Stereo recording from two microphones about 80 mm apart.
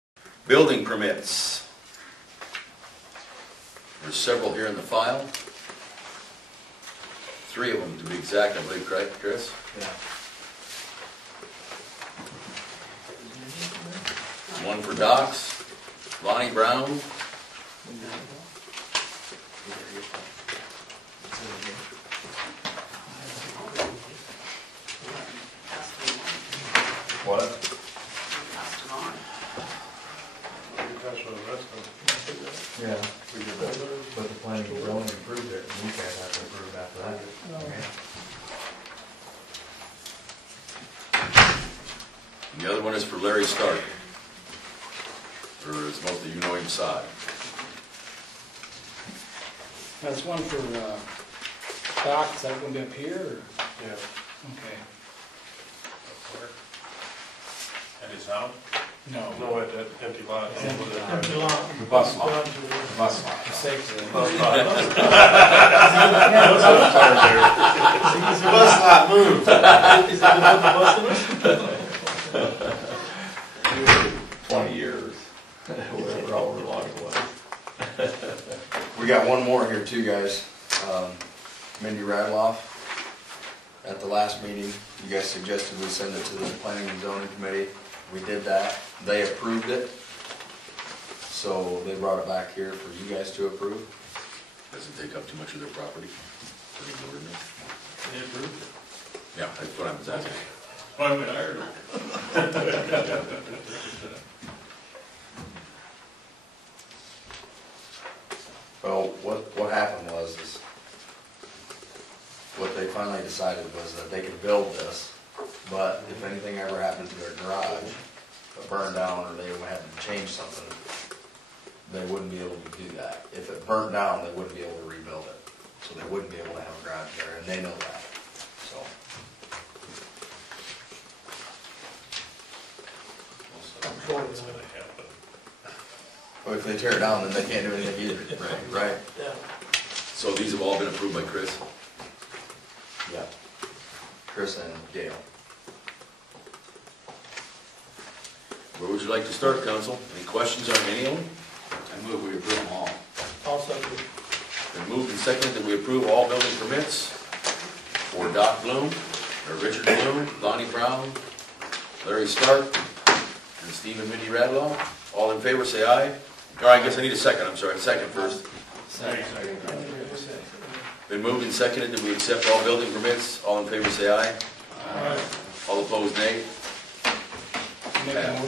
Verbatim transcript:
Building permits. There's several here in the file. Three of them to be exact, I believe, correct, Chris? Yeah. One for docks, Lonnie Brown. What? Yeah, we did that. But the planning board only approved it, and we can't have to approve after that. And the other one is for Larry Stark, or as most of you know him, Sod. That's one for uh, Doc. Is that going to be up here? Or? Yeah. Okay. At his house? No. No, at that empty lot. Empty lot. Empty lot. The bus lot. The bus lot. The safety. The bus lot. The bus lot moved. Is that the bus? Twenty years. Whatever all we're long was. We got one more here too, guys. Um, Mindy Radloff. At the last meeting, you guys suggested we send it to the Planning and Zoning Committee. We did that. They approved it. So they brought it back here for you guys to approve. Doesn't take up too much of their property. They approved it. Yeah, that's what I was asking. Why we hired them. Well, what, what happened was is what they finally decided was that they could build this, but if anything ever happened to their garage, it burned down or they had to change something, they wouldn't be able to do that. If it burnt down, they wouldn't be able to rebuild it. So they wouldn't be able to have a garage there, and they know that. So. What's going to happen? Well, if they tear it down, then they can't do anything either. Right, right. Yeah. So these have all been approved by Chris? Yeah. Chris and Gail. Where would you like to start, Council? Any questions on any of them? I move we approve them all. Also. Been moved and seconded that we approve all building permits for Doc Bloom, or Richard Bloom, Lonnie Brown, Larry Stark, and Steve and Mindy Radloff. All in favor, say aye. All right, I guess I need a second. I'm sorry, second first. Second. Been moved and seconded that we accept all building permits. All in favor, say aye. Aye. All opposed, nay.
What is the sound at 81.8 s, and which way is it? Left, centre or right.
Speech, centre.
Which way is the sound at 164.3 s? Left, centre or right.
Centre.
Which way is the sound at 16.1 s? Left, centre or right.
Centre.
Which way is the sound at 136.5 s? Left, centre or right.
Centre.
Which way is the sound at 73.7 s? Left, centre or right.
Centre.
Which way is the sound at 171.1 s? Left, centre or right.
Centre.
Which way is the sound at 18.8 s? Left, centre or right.
Centre.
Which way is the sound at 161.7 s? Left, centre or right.
Centre.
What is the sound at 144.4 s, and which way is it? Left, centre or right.
Speech, centre.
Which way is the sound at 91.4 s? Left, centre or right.
Centre.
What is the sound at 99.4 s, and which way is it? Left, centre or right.
Speech, centre.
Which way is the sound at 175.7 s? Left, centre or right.
Centre.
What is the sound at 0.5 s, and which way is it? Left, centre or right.
A man's voice, centre.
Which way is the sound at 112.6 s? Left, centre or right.
Centre.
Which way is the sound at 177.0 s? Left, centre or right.
Centre.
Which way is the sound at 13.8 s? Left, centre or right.
Centre.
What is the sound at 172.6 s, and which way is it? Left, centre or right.
A man's voice, centre.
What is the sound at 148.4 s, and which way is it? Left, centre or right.
Speech, centre.